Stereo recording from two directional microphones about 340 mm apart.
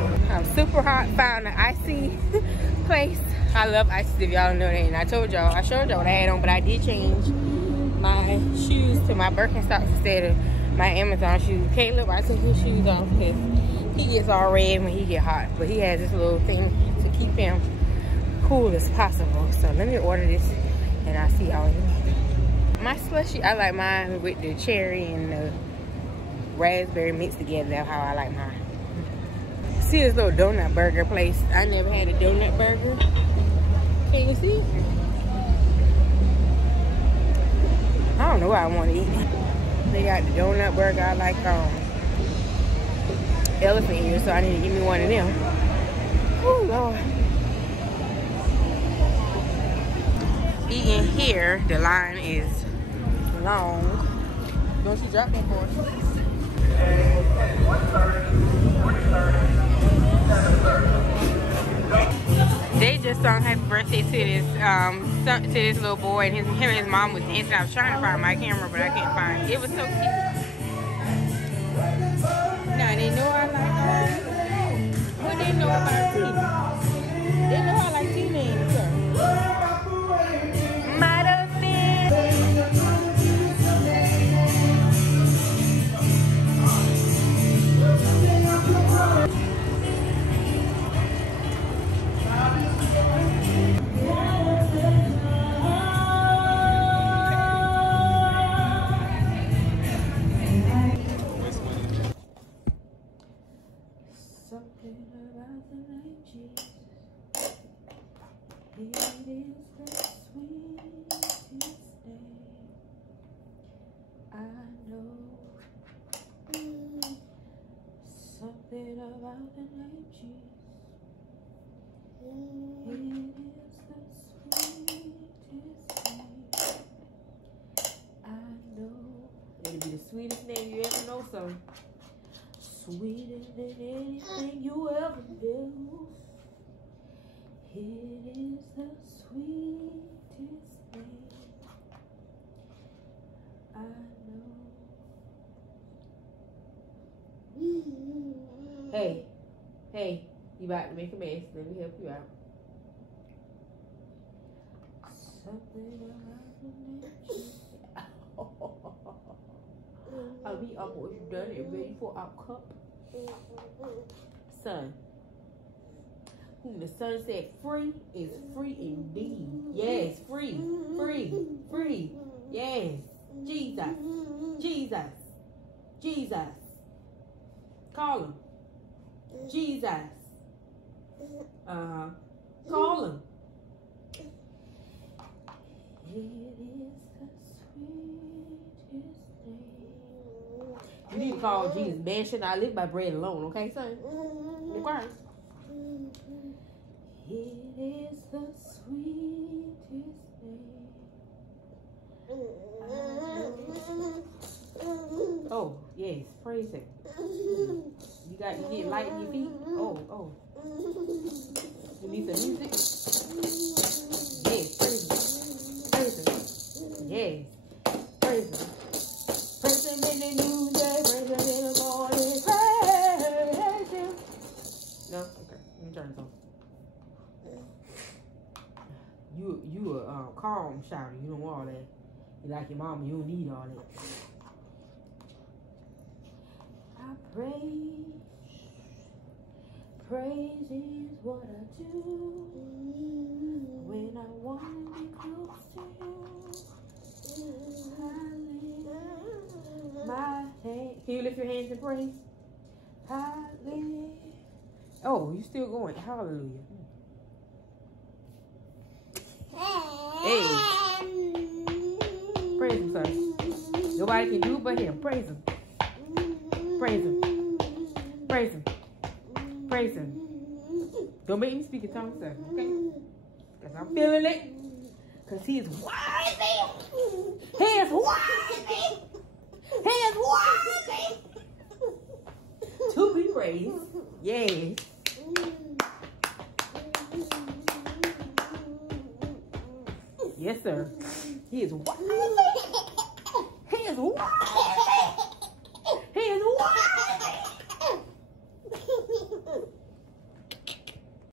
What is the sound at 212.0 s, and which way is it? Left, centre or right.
Tambourine, centre.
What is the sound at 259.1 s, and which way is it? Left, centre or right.
Babbling, centre.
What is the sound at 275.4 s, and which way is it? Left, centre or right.
A woman's voice, centre.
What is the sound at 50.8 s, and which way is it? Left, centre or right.
Speech, centre.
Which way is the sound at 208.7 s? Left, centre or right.
Centre.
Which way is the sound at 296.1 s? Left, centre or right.
Centre.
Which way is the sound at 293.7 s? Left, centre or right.
Centre.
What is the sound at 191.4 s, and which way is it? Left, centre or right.
A woman's voice, centre.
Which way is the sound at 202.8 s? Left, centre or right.
Centre.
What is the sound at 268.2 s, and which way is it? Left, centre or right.
Speech, centre.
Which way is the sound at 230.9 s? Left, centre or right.
Centre.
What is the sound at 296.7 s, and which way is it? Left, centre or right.
Music, centre.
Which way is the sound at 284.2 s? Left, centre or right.
Centre.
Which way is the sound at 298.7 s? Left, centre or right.
Centre.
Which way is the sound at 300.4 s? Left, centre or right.
Centre.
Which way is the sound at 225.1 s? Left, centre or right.
Centre.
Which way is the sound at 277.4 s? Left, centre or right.
Centre.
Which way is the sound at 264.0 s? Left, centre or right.
Centre.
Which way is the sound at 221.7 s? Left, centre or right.
Centre.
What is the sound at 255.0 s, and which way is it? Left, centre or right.
Speech, centre.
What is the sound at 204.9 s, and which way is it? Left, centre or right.
Babbling, centre.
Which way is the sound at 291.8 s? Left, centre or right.
Centre.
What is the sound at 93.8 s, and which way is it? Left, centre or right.
Music, centre.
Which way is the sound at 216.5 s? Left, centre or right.
Centre.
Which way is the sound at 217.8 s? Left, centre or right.
Centre.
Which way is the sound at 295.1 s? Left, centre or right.
Centre.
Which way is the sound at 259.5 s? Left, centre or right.
Centre.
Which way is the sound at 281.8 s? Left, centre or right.
Centre.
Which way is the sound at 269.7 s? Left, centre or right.
Centre.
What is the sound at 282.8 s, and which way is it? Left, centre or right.
Chuckle, centre.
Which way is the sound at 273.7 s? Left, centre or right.
Centre.